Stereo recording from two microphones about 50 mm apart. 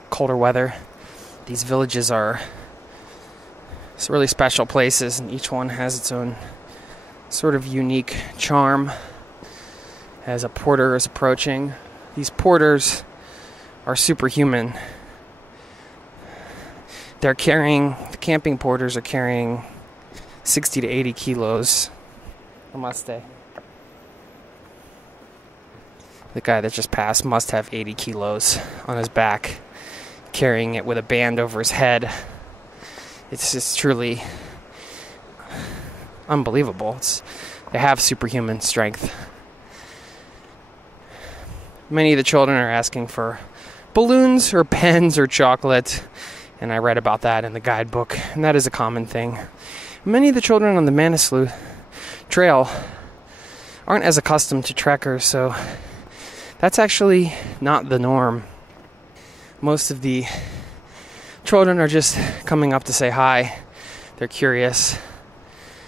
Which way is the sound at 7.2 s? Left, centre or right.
Centre.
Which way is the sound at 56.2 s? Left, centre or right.
Centre.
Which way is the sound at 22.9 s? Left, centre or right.
Right.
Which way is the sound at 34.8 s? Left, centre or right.
Centre.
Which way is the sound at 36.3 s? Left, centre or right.
Right.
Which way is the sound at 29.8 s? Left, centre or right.
Centre.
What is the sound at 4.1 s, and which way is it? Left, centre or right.
Speech, centre.